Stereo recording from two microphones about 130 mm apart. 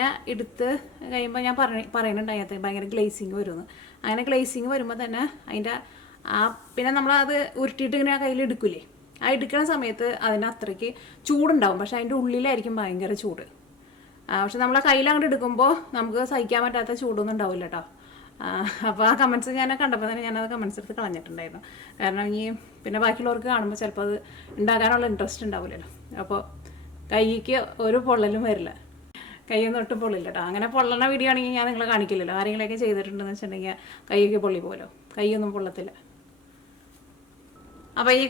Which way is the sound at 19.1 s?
40° left (ahead or behind).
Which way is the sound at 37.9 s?
45° left (ahead or behind).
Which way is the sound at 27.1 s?
45° left (ahead or behind).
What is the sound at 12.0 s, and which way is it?
A woman's voice, 55° left (ahead or behind).